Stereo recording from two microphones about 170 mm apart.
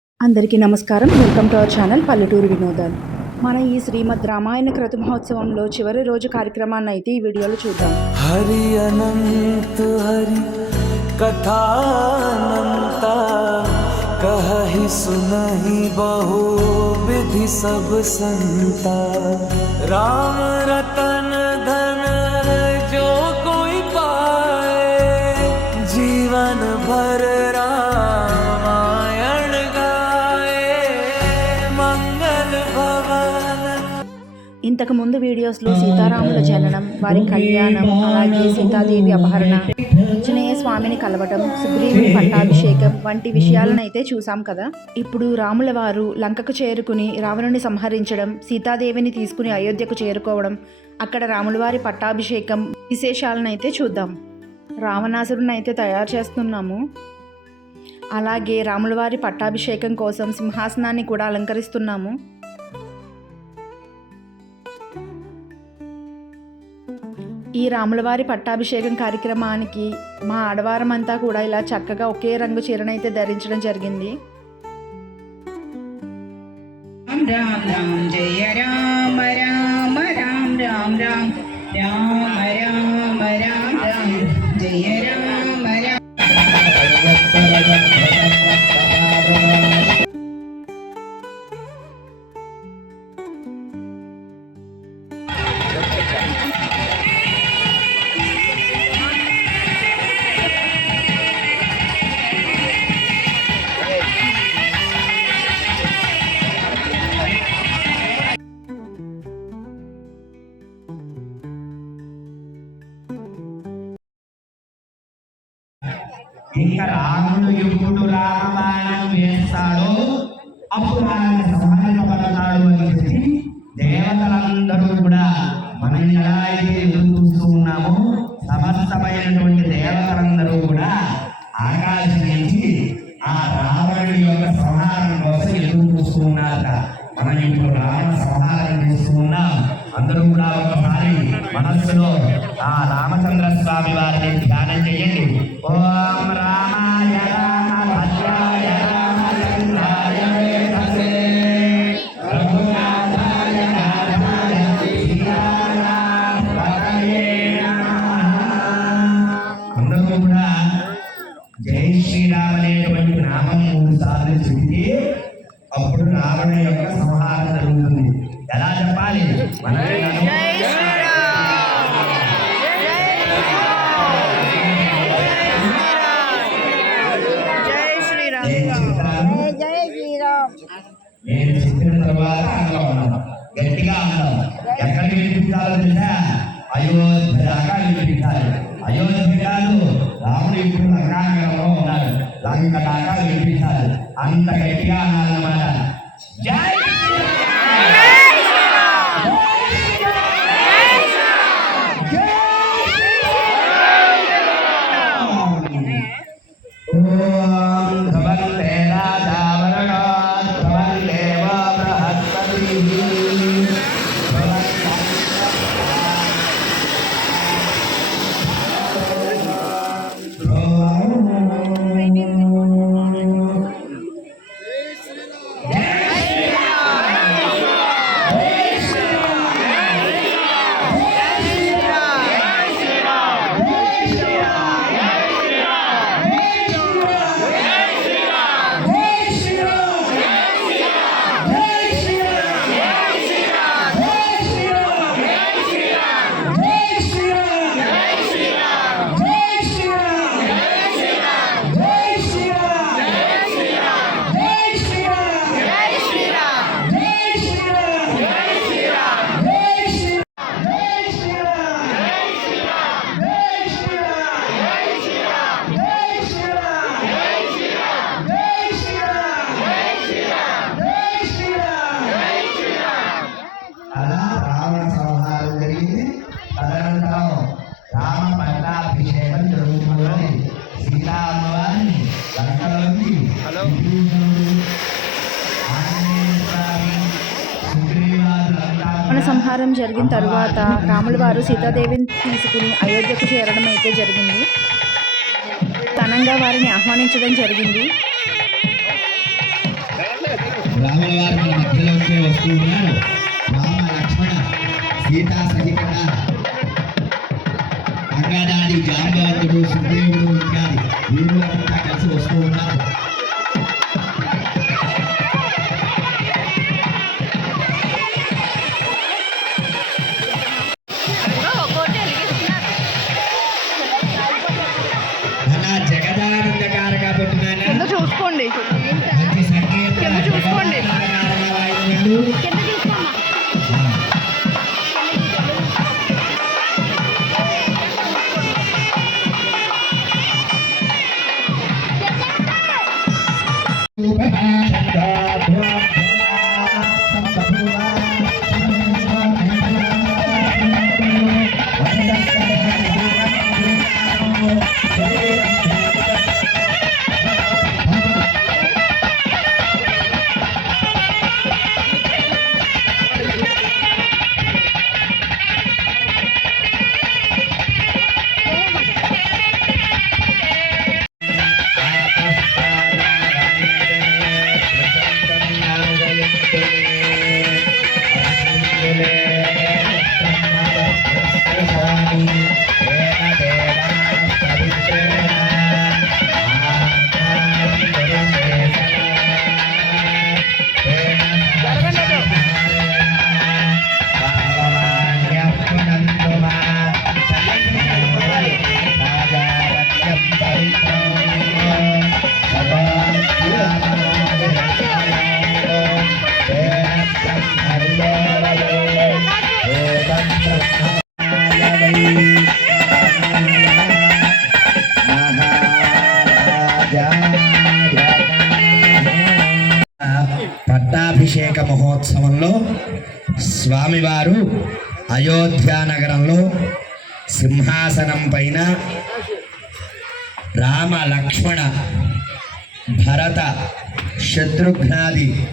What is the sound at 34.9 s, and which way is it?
A woman's voice, 15° right (ahead or behind).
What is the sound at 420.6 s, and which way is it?
Music, 15° left (ahead or behind).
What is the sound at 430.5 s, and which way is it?
A man's voice, 30° left (ahead or behind).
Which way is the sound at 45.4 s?
15° right (ahead or behind).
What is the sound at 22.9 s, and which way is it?
Music, centre (ahead or behind).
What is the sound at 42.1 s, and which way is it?
A woman's voice, 20° right (ahead or behind).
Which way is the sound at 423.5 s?
20° left (ahead or behind).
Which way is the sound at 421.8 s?
Centre (ahead or behind).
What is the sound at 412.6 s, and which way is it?
Music, 30° right (ahead or behind).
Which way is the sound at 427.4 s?
20° left (ahead or behind).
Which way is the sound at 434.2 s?
Centre (ahead or behind).